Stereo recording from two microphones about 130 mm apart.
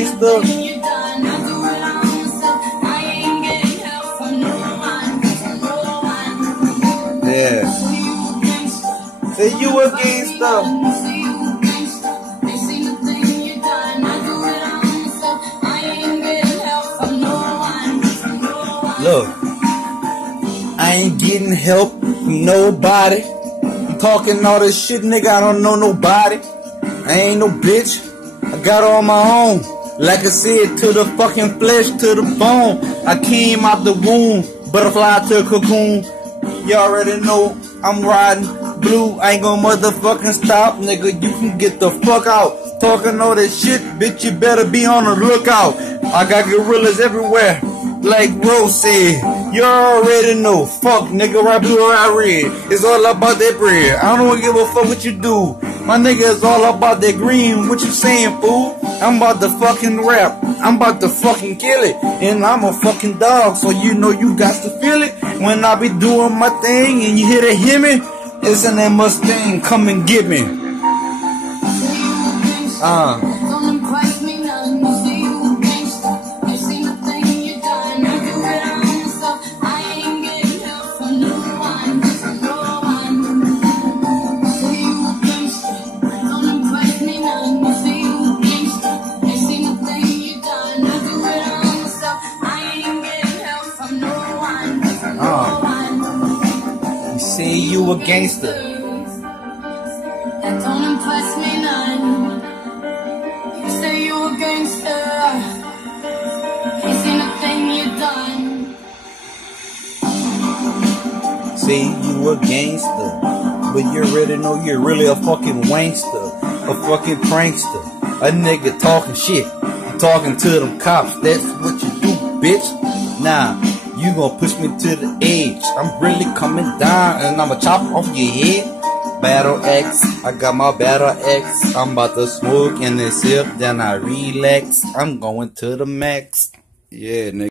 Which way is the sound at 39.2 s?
Centre (ahead or behind).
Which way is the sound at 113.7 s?
Centre (ahead or behind).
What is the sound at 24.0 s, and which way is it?
Music, 20° left (ahead or behind).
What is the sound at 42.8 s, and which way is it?
Music, 15° right (ahead or behind).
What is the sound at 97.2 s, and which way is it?
Music, 25° left (ahead or behind).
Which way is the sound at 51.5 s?
15° left (ahead or behind).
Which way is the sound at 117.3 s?
15° left (ahead or behind).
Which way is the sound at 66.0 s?
15° left (ahead or behind).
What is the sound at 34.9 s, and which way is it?
Music, 5° left (ahead or behind).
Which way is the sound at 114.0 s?
10° left (ahead or behind).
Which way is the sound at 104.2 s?
15° right (ahead or behind).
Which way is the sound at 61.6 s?
15° left (ahead or behind).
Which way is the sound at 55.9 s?
10° left (ahead or behind).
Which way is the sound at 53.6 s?
10° left (ahead or behind).